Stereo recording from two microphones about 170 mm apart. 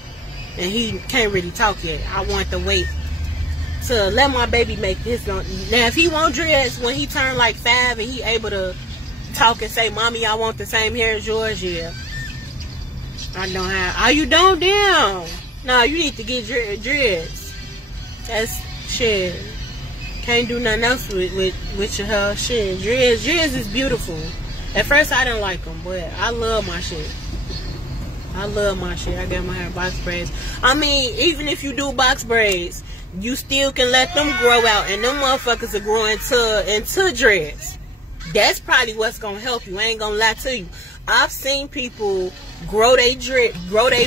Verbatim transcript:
and he can't really talk yet. I want to wait to let my baby make his own. Now, if he want dreads when he turned like five and he able to talk and say, "Mommy, I want the same hair as yours," yeah, I know how. Are you down down? No, you need to get dreads. That's shit. Can't do nothing else with with with your hair. Shit, dreads, dreads is beautiful. At first, I didn't like them, but I love my shit. I love my shit. I got my hair box braids. I mean, even if you do box braids, you still can let them grow out, and them motherfuckers are growing into into dreads. That's probably what's gonna help you. I ain't gonna lie to you. I've seen people grow they dread, grow they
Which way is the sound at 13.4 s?
5° left (ahead or behind).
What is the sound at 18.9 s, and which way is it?
Speech, 10° left (ahead or behind).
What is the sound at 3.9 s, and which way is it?
Speech, 15° left (ahead or behind).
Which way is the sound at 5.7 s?
10° left (ahead or behind).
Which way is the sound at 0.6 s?
15° left (ahead or behind).